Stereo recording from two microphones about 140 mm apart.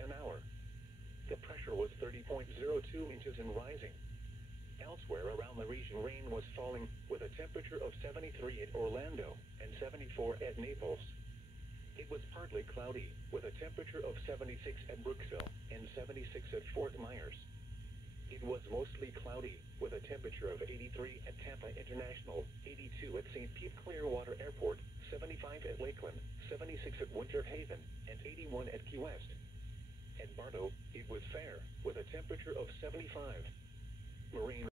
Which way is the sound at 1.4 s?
25° right (ahead or behind).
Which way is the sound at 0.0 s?
20° right (ahead or behind).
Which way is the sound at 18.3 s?
25° right (ahead or behind).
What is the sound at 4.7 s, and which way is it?
Speech, 20° right (ahead or behind).